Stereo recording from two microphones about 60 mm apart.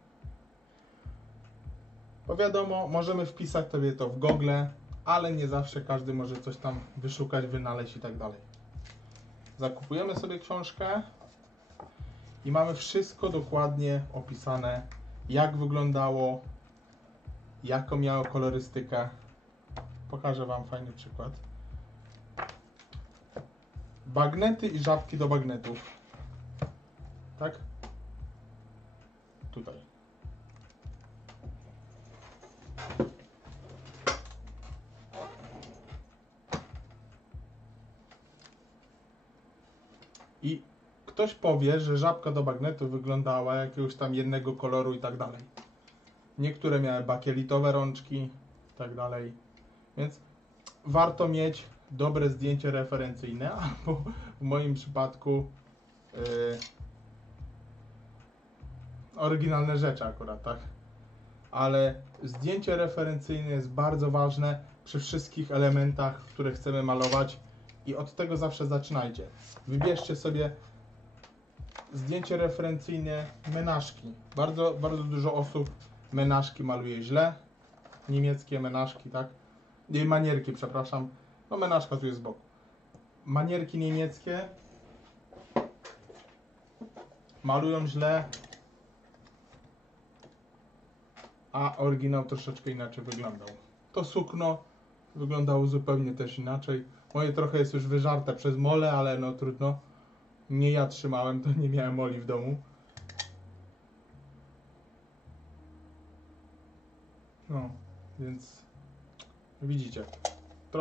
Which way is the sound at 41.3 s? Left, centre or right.
Right.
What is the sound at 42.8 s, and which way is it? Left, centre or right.
A man's voice, right.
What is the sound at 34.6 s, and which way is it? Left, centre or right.
Music, right.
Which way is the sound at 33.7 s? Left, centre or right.
Centre.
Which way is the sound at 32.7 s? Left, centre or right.
Right.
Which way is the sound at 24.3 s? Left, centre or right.
Centre.